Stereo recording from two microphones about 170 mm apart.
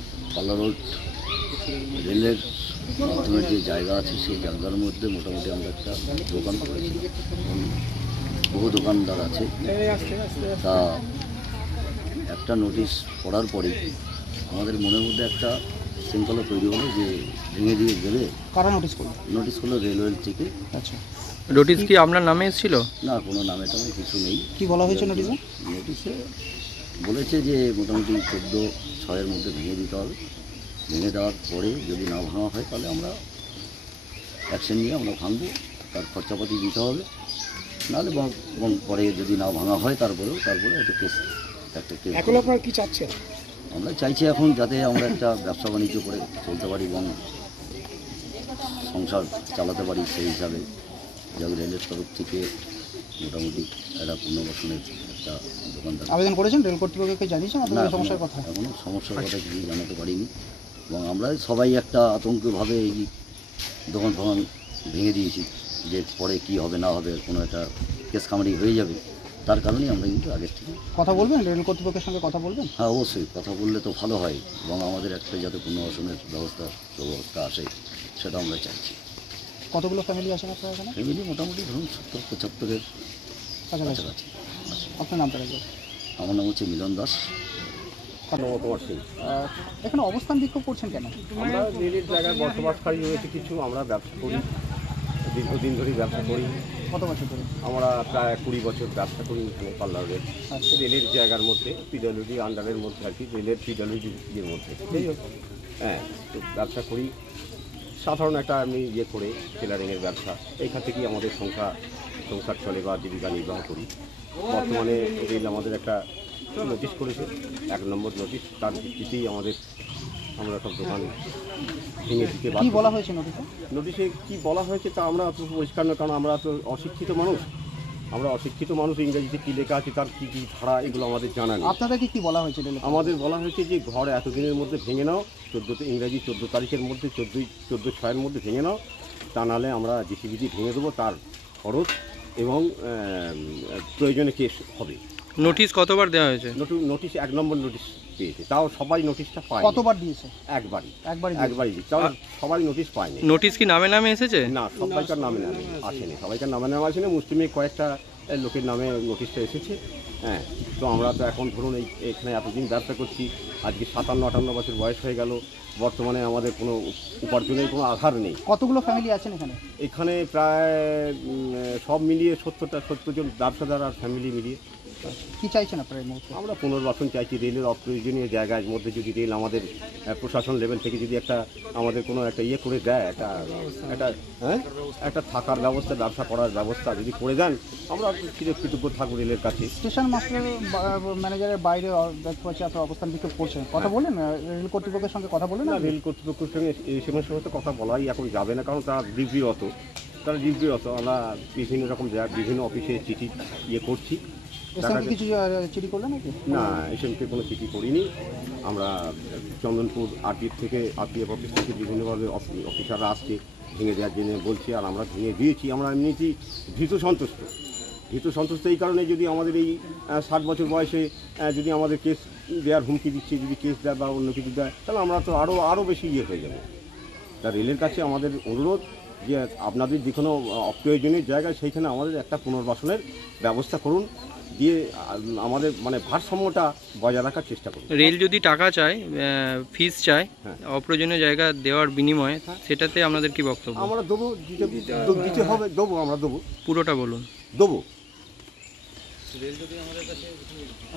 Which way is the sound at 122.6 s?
30° left (ahead or behind).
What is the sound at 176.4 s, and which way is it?
Speech, 20° right (ahead or behind).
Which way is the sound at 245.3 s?
25° right (ahead or behind).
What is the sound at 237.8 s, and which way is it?
Speech, 5° right (ahead or behind).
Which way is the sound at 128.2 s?
25° right (ahead or behind).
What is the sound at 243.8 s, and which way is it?
Speech, 25° right (ahead or behind).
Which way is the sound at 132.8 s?
25° right (ahead or behind).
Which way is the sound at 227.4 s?
25° right (ahead or behind).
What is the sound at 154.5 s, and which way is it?
Speech, 25° right (ahead or behind).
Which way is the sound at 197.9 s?
20° right (ahead or behind).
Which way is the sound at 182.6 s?
25° right (ahead or behind).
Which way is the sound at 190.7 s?
20° left (ahead or behind).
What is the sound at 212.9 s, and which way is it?
A man's voice, 25° right (ahead or behind).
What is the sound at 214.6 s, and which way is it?
A man's voice, 25° right (ahead or behind).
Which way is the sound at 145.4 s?
Centre (ahead or behind).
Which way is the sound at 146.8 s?
25° right (ahead or behind).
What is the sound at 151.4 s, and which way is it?
Speech, 25° right (ahead or behind).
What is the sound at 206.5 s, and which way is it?
A man's voice, 25° right (ahead or behind).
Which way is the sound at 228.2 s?
25° right (ahead or behind).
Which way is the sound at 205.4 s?
25° left (ahead or behind).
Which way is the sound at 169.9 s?
20° right (ahead or behind).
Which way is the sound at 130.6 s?
25° right (ahead or behind).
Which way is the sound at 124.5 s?
25° right (ahead or behind).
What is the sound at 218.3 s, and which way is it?
A man's voice, 30° right (ahead or behind).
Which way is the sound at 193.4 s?
20° left (ahead or behind).